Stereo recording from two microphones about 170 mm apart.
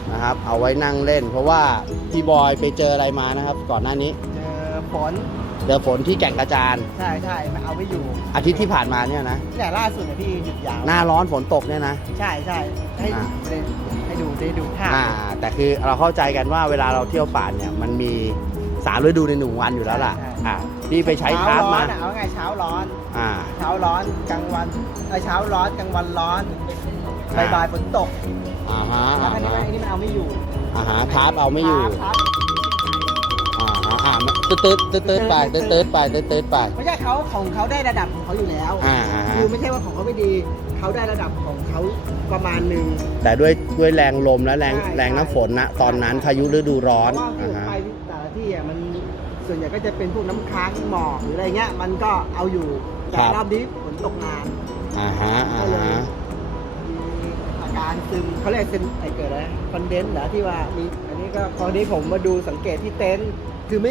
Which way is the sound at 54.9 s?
35° left (ahead or behind).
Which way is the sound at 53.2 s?
40° left (ahead or behind).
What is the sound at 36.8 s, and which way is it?
Speech, 15° left (ahead or behind).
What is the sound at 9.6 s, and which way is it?
Speech, 10° left (ahead or behind).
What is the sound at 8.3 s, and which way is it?
Speech, 20° left (ahead or behind).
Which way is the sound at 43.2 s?
45° left (ahead or behind).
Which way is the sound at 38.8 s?
35° left (ahead or behind).